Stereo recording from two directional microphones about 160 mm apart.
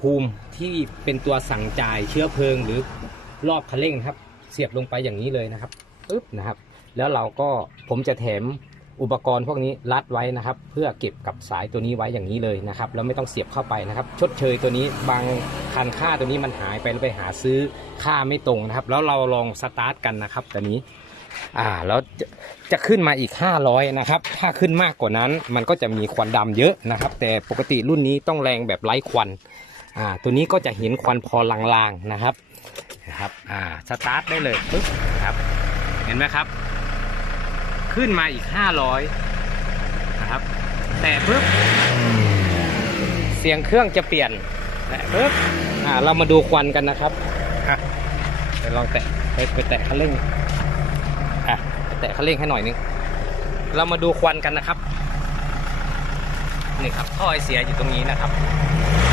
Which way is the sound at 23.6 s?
40° right (ahead or behind).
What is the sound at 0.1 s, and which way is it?
Speech, 35° right (ahead or behind).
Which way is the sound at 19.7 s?
35° right (ahead or behind).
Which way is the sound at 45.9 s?
30° right (ahead or behind).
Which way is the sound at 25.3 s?
40° right (ahead or behind).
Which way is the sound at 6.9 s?
25° right (ahead or behind).